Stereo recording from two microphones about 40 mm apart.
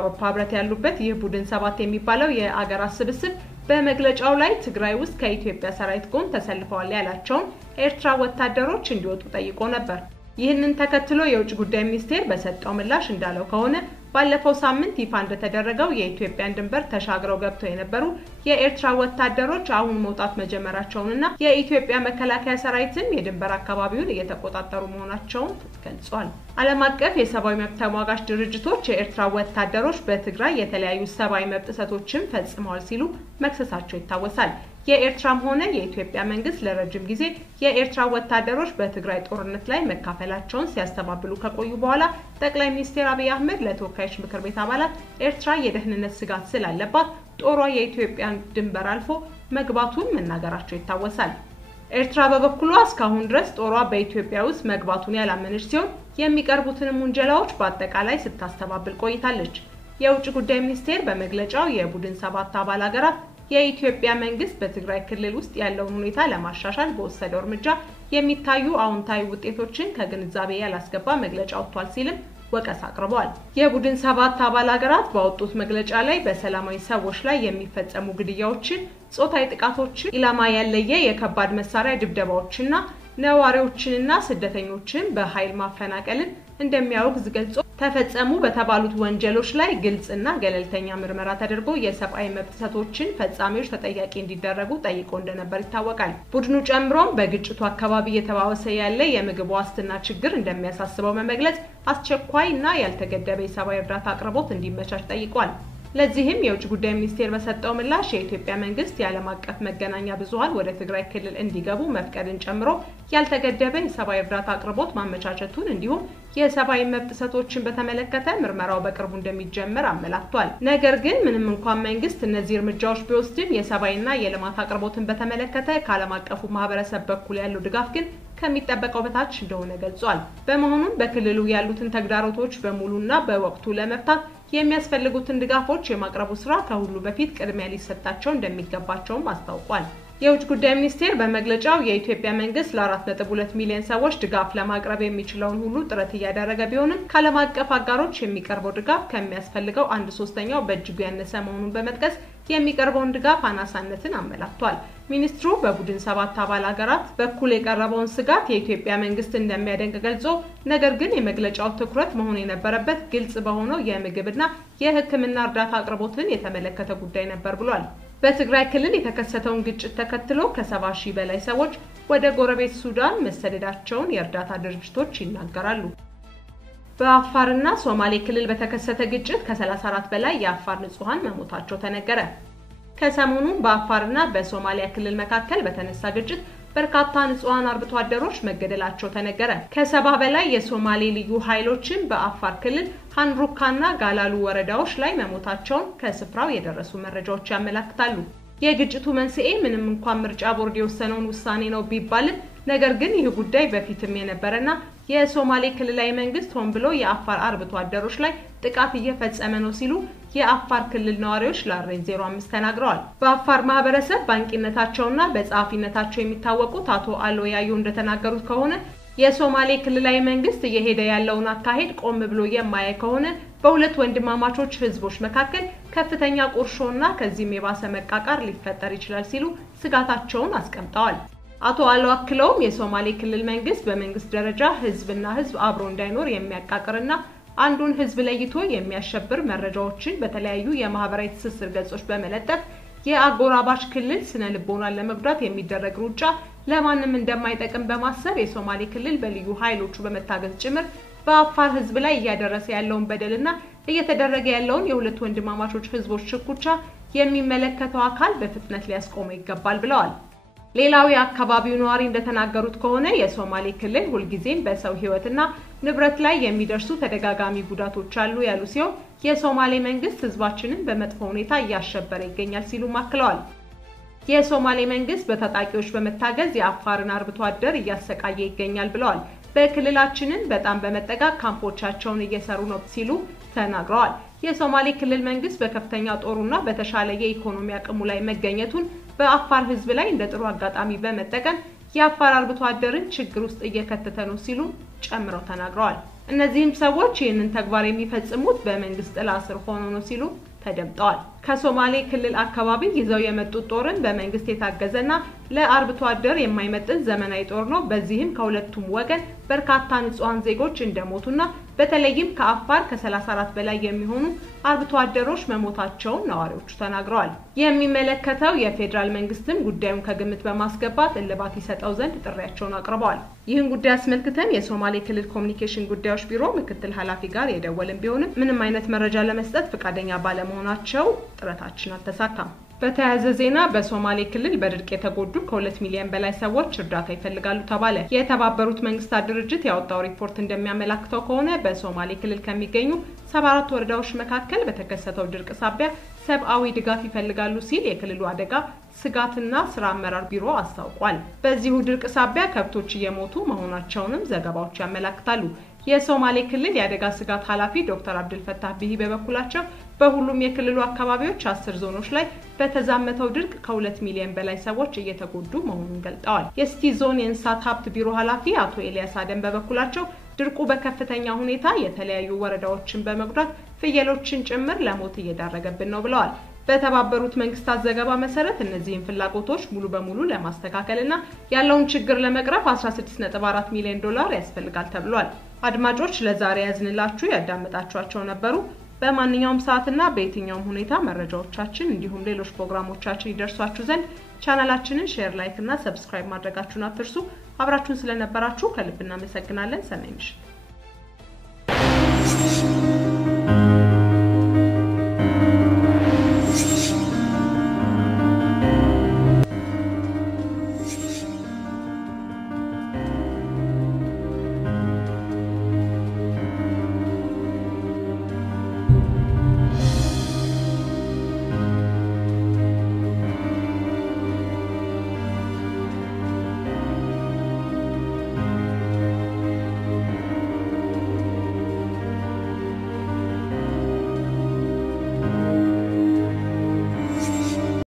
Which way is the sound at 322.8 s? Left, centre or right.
Centre.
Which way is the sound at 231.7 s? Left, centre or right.
Left.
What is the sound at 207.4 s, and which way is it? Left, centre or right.
A woman's voice, centre.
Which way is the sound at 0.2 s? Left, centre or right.
Centre.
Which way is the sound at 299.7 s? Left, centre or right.
Centre.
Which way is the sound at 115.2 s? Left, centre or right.
Centre.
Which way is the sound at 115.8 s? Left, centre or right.
Centre.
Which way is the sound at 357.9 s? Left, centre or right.
Centre.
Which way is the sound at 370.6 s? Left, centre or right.
Centre.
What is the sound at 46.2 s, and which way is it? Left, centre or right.
A woman's voice, centre.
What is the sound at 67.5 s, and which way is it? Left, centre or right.
A woman's voice, centre.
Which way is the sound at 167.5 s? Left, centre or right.
Centre.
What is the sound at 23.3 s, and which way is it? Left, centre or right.
A woman's voice, centre.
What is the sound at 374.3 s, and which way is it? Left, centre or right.
A woman's voice, centre.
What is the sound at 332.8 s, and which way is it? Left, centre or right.
A woman's voice, centre.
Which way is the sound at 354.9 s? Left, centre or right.
Centre.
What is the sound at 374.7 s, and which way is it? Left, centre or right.
A woman's voice, centre.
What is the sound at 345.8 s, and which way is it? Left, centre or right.
Speech, centre.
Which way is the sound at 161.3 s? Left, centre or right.
Centre.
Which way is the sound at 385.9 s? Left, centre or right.
Left.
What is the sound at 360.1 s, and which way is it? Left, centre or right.
Speech, centre.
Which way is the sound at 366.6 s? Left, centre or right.
Left.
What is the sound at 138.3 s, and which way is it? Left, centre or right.
A woman's voice, centre.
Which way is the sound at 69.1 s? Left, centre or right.
Centre.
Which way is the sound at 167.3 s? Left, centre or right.
Centre.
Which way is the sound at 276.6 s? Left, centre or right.
Centre.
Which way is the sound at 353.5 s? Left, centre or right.
Centre.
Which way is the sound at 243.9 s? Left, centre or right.
Centre.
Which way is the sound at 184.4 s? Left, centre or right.
Centre.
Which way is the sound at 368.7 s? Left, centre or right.
Centre.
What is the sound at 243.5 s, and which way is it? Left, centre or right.
Speech, left.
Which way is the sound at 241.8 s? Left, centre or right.
Left.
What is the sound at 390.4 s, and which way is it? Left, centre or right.
A woman's voice, centre.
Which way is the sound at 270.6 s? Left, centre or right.
Centre.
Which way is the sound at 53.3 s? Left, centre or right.
Centre.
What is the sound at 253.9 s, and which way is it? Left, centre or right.
A woman's voice, centre.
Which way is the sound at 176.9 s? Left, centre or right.
Centre.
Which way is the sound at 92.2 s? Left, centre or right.
Centre.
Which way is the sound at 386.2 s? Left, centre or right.
Centre.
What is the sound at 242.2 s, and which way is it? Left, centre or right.
A woman's voice, centre.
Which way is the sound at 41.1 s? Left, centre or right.
Centre.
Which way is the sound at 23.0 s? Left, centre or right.
Centre.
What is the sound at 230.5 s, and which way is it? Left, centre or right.
Speech, centre.